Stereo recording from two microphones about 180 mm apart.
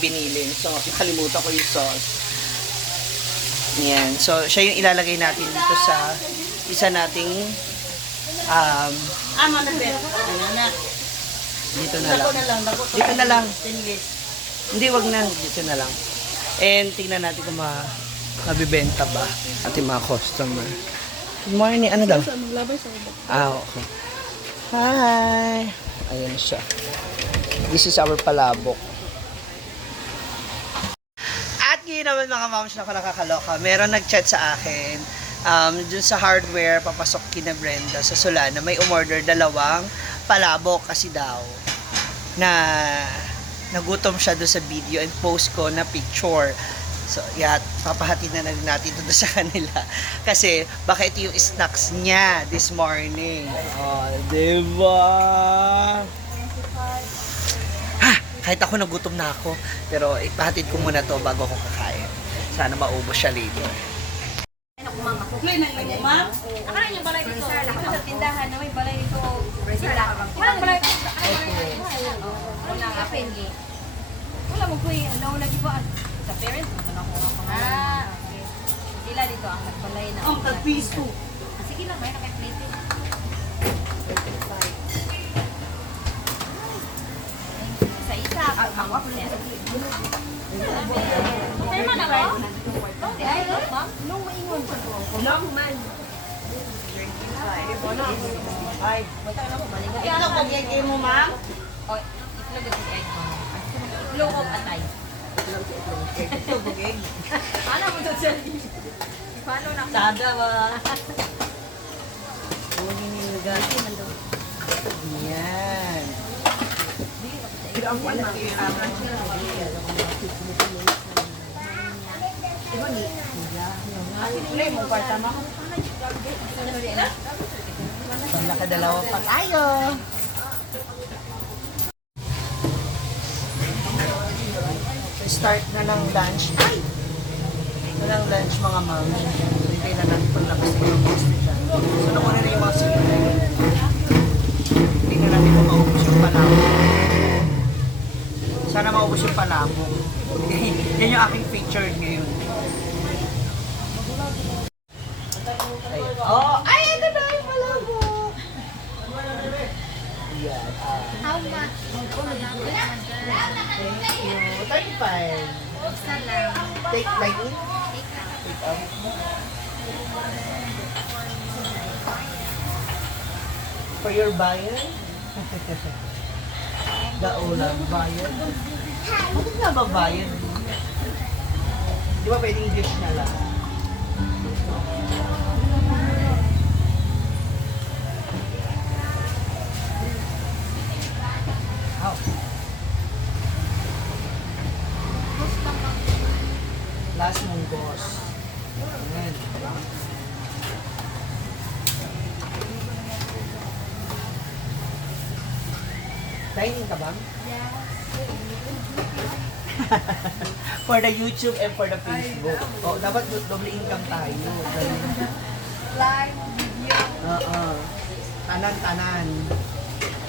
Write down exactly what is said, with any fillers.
binili. So, nakalimutan ko yung sauce. Yan. So, siya yung ilalagay natin dito sa isa nating um, dito na lang. Dito na lang. Hindi, wag na. Dito na lang. And, tingnan natin kung ma mabibenta ba ating mga customer. Good morning. Ano daw? Ah, okay. Hi! Ayan siya. This is our palabok. At ngayon naman mga moms na ako nakakaloka. Meron nag-chat sa akin. Um, dun sa hardware, papasok kina Brenda sa Solana. May umorder dalawang palabok kasi daw na nagutom siya doon sa video and post ko na picture. So, yeah, papahatid na natin ito sa kanila. Kasi, baka ito yung snacks niya this morning. Oh, diba? Ha! Kahit ako nagutom na ako. Pero, ipahatid ko muna to bago ako kakain. Sana maubos siya later. Kuklay na yung ma'am. Akala niya balay dito. Dito sa tindahan na may balay dito. Walang balay dito. Wala nga pengi. Wala mo kuy. Ano lagi ba? Sa parents, ito na ko nga pangalan. Sila dito ang nagbalay na. Ang tag-piso. Sige lang, may naka-plate. Isa-isa. Ang mga plate. Okay man ako? Okay, ay, ma'am? Nung maingon ko ito. Long man. Ay, matang na ko. Ito kung gagay mo, ma'am? O, itlog at egg, ma'am. Itlog at atay. Itlog at egg. Paano mo ito siya? Paano na? Sada ba? Huwag niligat. Yan. Pero ang wala kayo ang diba ni? Play mo parta mo. Nakadalawa pa tayo. Start na ng lunch. Ay! Na ng lunch mga ma'am. Hintay na natin paglabas na yung gusto dyan. So nauna na yung mga sinunay. Tingnan natin kung maubos yung palabok. Sana maubos yung palabok. Yan yung aking featured ngayon. Ay, oh, ay, ito na yung palabok. Yan. How much? Thank you. thirty-five. Take like it? Take out. For your buyer? Daulang bayad. Bakit nga ba bayad? Di ba pwede English na lang? How? Last mong boss. Ayan. Dining ka ba? Yes. For the YouTube and for the Facebook. Oh, dapat double income tayo. Live video. Oo. Tanan-tanan.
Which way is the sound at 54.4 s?
30° right (ahead or behind).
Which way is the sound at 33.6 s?
5° left (ahead or behind).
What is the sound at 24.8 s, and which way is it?
Speech, 25° left (ahead or behind).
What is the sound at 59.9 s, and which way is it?
Speech, 5° left (ahead or behind).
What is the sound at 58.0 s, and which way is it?
Quack, 5° left (ahead or behind).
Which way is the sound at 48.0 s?
Centre (ahead or behind).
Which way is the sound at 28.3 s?
20° left (ahead or behind).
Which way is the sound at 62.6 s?
5° left (ahead or behind).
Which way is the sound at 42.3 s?
Centre (ahead or behind).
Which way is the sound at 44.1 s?
Centre (ahead or behind).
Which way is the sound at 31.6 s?
Centre (ahead or behind).